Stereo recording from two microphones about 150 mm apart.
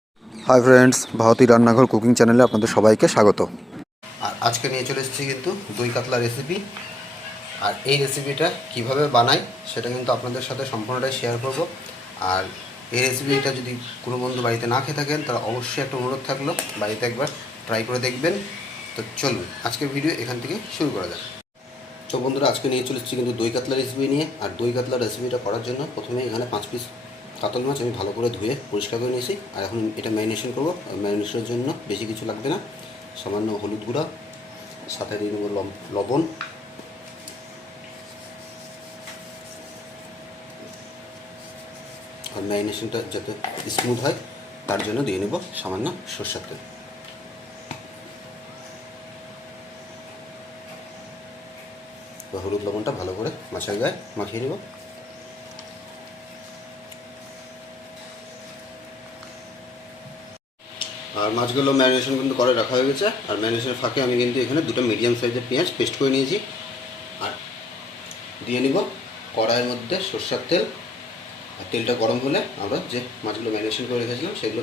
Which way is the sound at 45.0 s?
Centre (ahead or behind).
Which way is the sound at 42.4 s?
30° left (ahead or behind).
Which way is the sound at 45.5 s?
10° right (ahead or behind).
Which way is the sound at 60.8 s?
30° left (ahead or behind).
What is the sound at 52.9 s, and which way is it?
Speech, 15° left (ahead or behind).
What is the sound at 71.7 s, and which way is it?
Speech, 45° left (ahead or behind).